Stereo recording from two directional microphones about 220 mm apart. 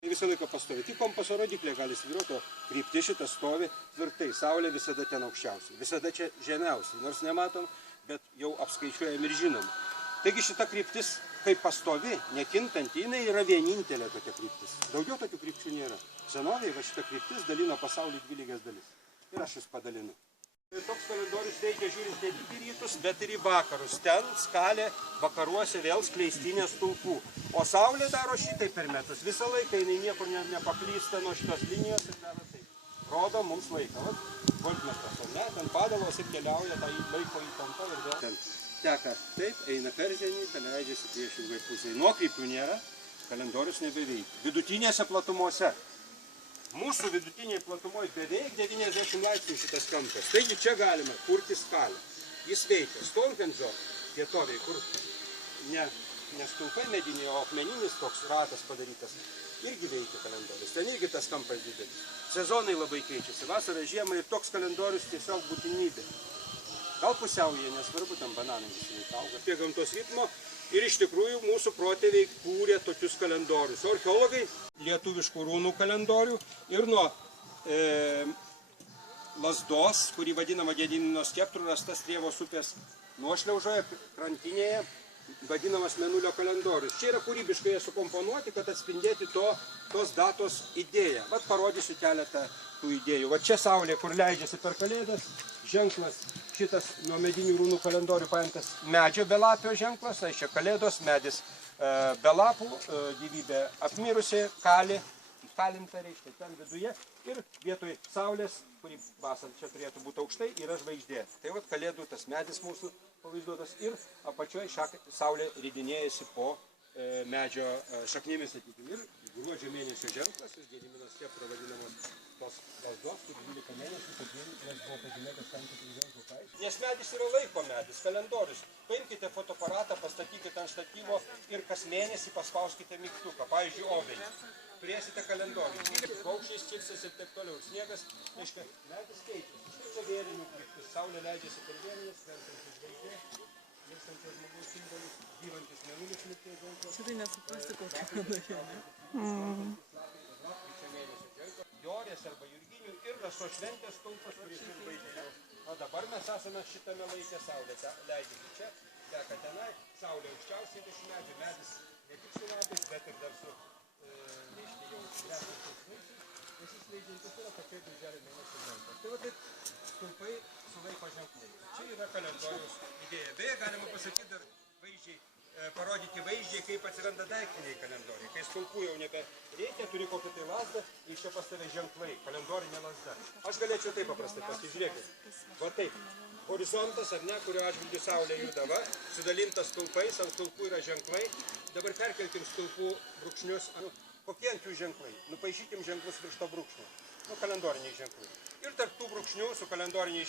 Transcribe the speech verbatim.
Visą laiką pastovi. Tik kompaso rodiklė gali svyruoti, o kryptis šitą stovi tvirtai. Saulė visada ten aukščiausiai. Visada čia žemiausiai. Nors nematom, bet jau apskaičiuojam ir žinom. Taigi šita kryptis, kaip pastovi, nekintanti, jinai yra vienintelė tokia kryptis. Daugiau tokių krypčių nėra. Senovėje va šita kryptis dalino pasaulį dvi lygias dalis. Ir aš jūs padalinu. Toks kalendorius veikia žiūrint ne tik į rytus, bet ir į vakarus. Ten skalė vakaruose vėl skleistinė stulpų. O Saulė daro šitai per metus. Visą laiką jinai niekur nepaklysta nuo šitos linijos ir daro taip. Rodo mums laiką. Vat, voltmetras, ar ne? Ten padalos ir keliauja tą laiko įtampą ir vėl. Ten teka taip, eina per zenitą, leidžiasi priešingai pusėje. Nuokrypių nėra, kalendorius nebeveikia. Vidutinėse platumose. Mūsų vidutiniai platumoje beveik devyniasdešimt laipsnių šitas kampas. Taigi čia galime kurti skalę. Jis veikia Stonhendžo vietoviai, kur ne, ne stulpai mediniai, o akmeninis toks ratas padarytas. Irgi veikia kalendorius. Ten irgi tas kampas didelis. Sezonai labai keičiasi. Vasarą, žiemą ir toks kalendorius tiesiog būtinybė. Gal pusiauja, nesvarbu, ten bananai visi auga. Apie gamtos ritmo. Ir iš tikrųjų mūsų protėviai kūrė tokius kalendorius. Archeologai lietuviškų rūnų kalendorių ir nuo e, lazdos, kuri vadinama Gedimino skeptru, rastas Strėvos upės nuošliaužoje, krantinėje, vadinamas Mėnulio kalendorius. Čia yra kūrybiškai sukomponuoti, kad atspindėti to, tos datos idėją. Vat parodysiu keletą tų idėjų. Va čia Saulė, kur leidžiasi per Kalėdas, ženklas. Šitas nuo medinių rūnų kalendorių paimtas medžio belapio ženklas, tai čia Kalėdos medis e, belapų, e, gyvybė apmirusi, kali, kalinta reiškia ten viduje ir vietoj Saulės, kuri vasarą čia turėtų būti aukštai, yra žvaigždė. Tai vat Kalėdų tas medis mūsų pavaizduotas ir apačioje Saulė ridinėjasi po e, medžio e, šaknimis, sakykime. Ir gruodžio mėnesio ženklas, iš Gedimino skeptro vadinamos tos lazdos, kur dvylika mėnesių, kiekvienas buvo pažymėtas tam tikrų ženklų kaitų. Nes medis yra laiko medis, kalendorius. Paimkite fotoaparatą, pastatykite ant štatyvo ir kas mėnesį paspauskite mygtuką. Pavyzdžiui, obelį. Turėsite kalendorių. Paukščiai skirsis ir taip toliau. Sniegas, reiškia, medis keičiasi. Štai vėlinių kryptis. Saulė leidžiasi per vėlines, versantis žvaigždė, mirštančio žmogaus simbolis, gyvantis Mėnulis mirties ženklas. Šitai nesuprasti kokią mėnesį. Jorės arba Jurginių ir Rasos šventės stulpas, kuris ir baigė. O dabar mes esame šitame laike. Saulė leidžiasi čia, teka tenai, Saulė aukščiausiai virš medžių, medis ne tik su lapais, bet ir dar su, reiškia, jau lesantis vaisiais, nesiskleidžiantis yra pačiai birželio mėnesio ženklas. Tai va taip stulpai su laiko ženklai. Čia yra kalendoriaus idėja. Beje, galima pasakyti dar vaizdžiai, parodyti vaizdžiai, kaip atsiranda daiktiniai kalendoriai. Kai stulpų jau nebereikia, turi kokią tai lazdą, ir čia pas tave ženklai, kalendorinė lazda. Aš galėčiau taip paprastai, pasižiūrėkit. Va taip, horizontas, ar ne, kurio atžvilgiu Saulė juda, va, sudalintas stulpais, ant stulpų yra ženklai. Dabar perkelkim stulpų brūkšnius. Nu, kokie ant jų ženklai? Nupaišykim ženklus virš to brūkšnio. Nu, kalendoriniai ženklai. Ir tarp tų brūkšnių su kalendoriniais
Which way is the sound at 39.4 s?
55° right (ahead or behind).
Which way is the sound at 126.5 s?
25° right (ahead or behind).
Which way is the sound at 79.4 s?
30° left (ahead or behind).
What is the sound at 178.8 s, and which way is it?
Speech, 40° right (ahead or behind).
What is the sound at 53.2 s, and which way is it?
Speech, 55° left (ahead or behind).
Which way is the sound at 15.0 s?
20° right (ahead or behind).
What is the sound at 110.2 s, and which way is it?
Speech, 5° right (ahead or behind).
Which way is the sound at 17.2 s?
35° left (ahead or behind).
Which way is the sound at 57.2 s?
25° left (ahead or behind).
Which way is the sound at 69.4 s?
55° right (ahead or behind).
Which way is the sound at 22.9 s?
Centre (ahead or behind).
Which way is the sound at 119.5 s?
55° left (ahead or behind).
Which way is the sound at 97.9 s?
10° left (ahead or behind).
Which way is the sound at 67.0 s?
15° right (ahead or behind).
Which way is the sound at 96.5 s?
55° left (ahead or behind).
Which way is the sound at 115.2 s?
15° left (ahead or behind).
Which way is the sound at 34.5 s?
25° left (ahead or behind).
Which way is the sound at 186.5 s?
40° left (ahead or behind).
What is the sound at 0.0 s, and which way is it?
A man's voice, 35° right (ahead or behind).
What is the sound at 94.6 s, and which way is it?
Speech, 25° left (ahead or behind).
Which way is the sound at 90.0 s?
30° right (ahead or behind).